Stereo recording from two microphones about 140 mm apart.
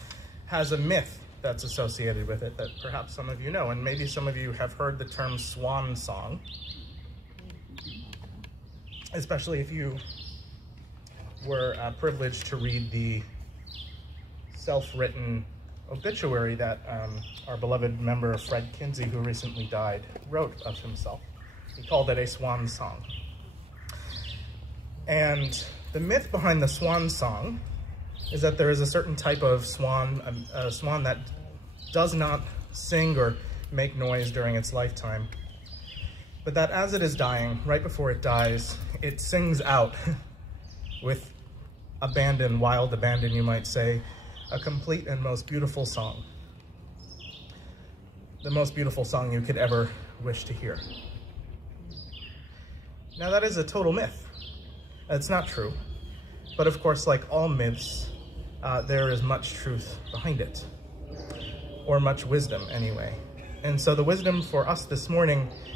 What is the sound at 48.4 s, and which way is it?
A man's voice, 25° right (ahead or behind).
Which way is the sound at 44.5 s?
25° right (ahead or behind).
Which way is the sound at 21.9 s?
25° right (ahead or behind).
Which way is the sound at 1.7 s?
25° right (ahead or behind).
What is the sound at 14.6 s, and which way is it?
Speech, 25° right (ahead or behind).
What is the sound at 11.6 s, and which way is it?
Speech, 25° right (ahead or behind).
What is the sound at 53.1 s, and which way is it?
A man's voice, 25° right (ahead or behind).